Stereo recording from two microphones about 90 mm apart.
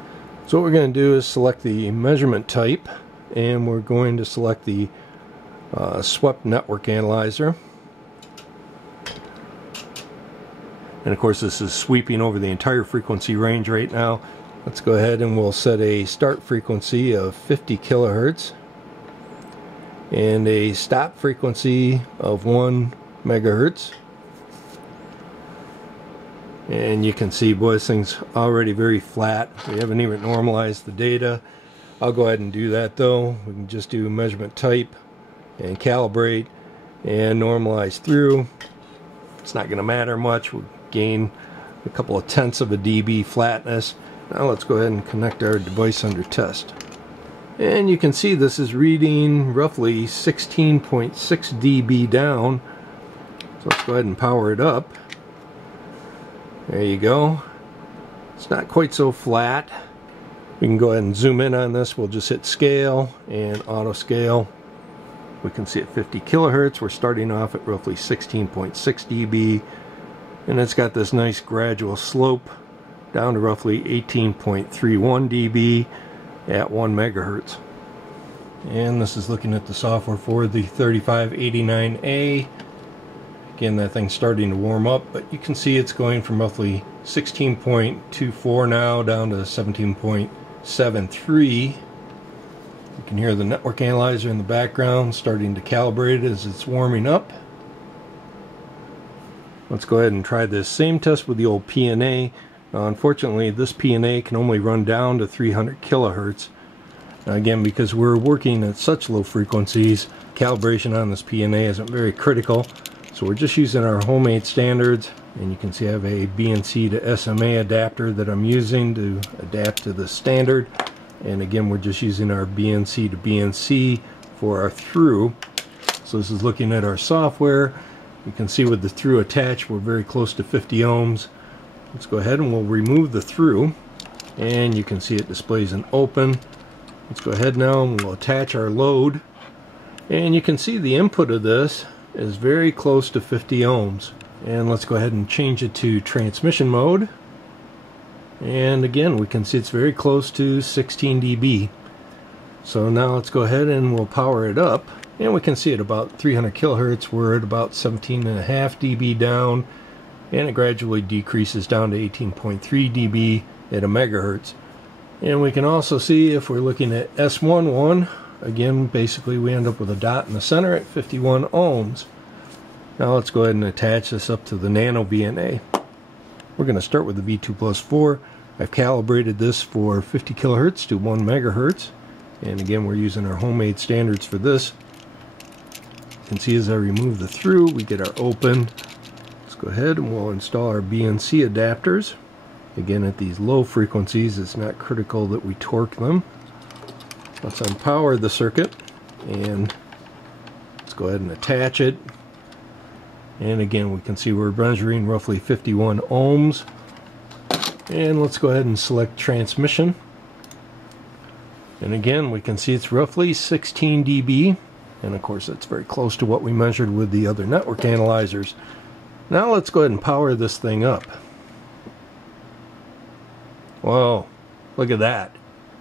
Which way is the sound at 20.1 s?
40° right (ahead or behind).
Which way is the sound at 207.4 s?
10° left (ahead or behind).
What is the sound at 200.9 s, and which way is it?
Speech, 35° right (ahead or behind).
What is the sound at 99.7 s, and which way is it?
Speech, 25° right (ahead or behind).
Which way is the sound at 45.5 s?
40° right (ahead or behind).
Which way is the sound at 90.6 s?
35° right (ahead or behind).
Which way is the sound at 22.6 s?
35° right (ahead or behind).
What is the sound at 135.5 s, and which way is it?
Speech, 35° right (ahead or behind).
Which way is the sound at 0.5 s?
35° right (ahead or behind).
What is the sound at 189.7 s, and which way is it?
Speech, 30° right (ahead or behind).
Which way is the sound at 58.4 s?
35° right (ahead or behind).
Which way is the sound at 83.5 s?
40° right (ahead or behind).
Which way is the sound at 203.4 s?
30° right (ahead or behind).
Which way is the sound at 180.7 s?
35° right (ahead or behind).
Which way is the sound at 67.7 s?
35° right (ahead or behind).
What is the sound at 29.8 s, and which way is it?
Speech, 40° right (ahead or behind).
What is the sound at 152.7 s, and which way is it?
Speech, 40° right (ahead or behind).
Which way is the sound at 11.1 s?
35° right (ahead or behind).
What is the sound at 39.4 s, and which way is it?
Speech, 35° right (ahead or behind).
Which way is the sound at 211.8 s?
35° right (ahead or behind).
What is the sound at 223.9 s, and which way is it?
Speech, 35° right (ahead or behind).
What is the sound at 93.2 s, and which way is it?
Speech, 35° right (ahead or behind).